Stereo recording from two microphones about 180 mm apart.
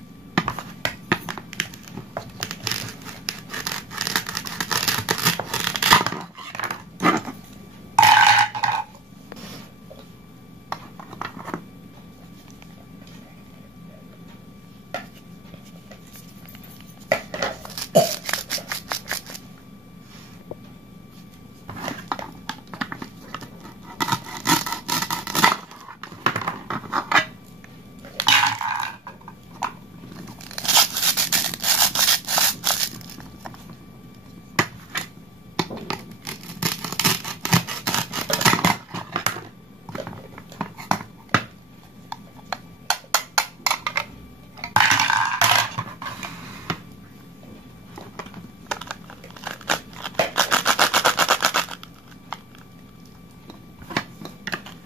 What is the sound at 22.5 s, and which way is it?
Clip-clop, centre (ahead or behind).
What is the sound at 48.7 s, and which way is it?
Typing, 5° left (ahead or behind).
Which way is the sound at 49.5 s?
5° left (ahead or behind).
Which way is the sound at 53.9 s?
Centre (ahead or behind).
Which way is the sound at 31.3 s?
Centre (ahead or behind).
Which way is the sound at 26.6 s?
5° right (ahead or behind).